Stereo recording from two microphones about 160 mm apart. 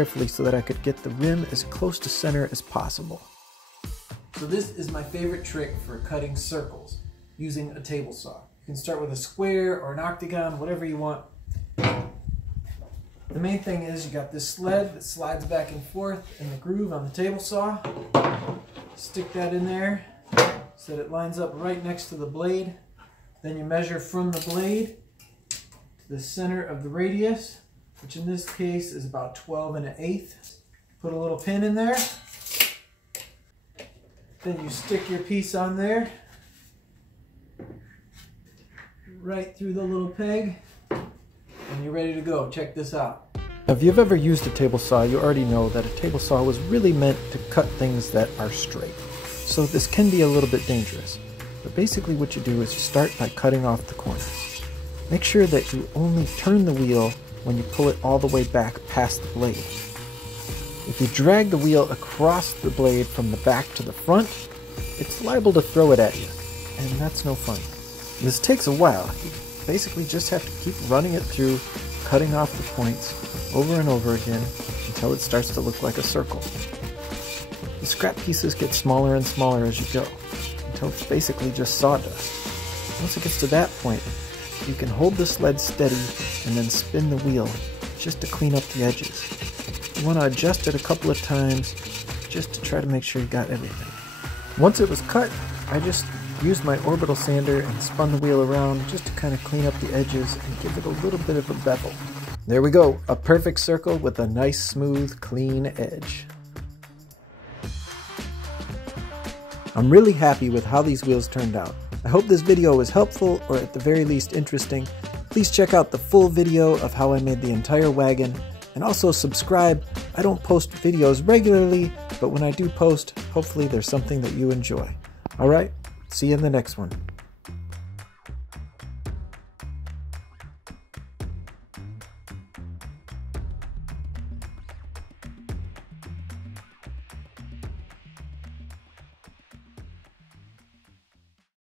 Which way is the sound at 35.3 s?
Centre (ahead or behind).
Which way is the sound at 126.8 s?
Centre (ahead or behind).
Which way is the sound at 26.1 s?
5° right (ahead or behind).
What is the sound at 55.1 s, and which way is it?
Speech, 10° left (ahead or behind).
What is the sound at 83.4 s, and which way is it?
Speech, centre (ahead or behind).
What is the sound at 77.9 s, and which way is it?
Speech, 10° left (ahead or behind).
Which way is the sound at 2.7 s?
15° left (ahead or behind).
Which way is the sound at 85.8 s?
10° left (ahead or behind).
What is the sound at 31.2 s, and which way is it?
Speech, centre (ahead or behind).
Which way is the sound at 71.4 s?
15° left (ahead or behind).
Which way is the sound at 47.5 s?
10° left (ahead or behind).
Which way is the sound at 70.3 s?
10° left (ahead or behind).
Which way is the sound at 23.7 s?
Centre (ahead or behind).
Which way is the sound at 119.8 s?
Centre (ahead or behind).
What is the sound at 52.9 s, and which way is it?
Speech, 10° left (ahead or behind).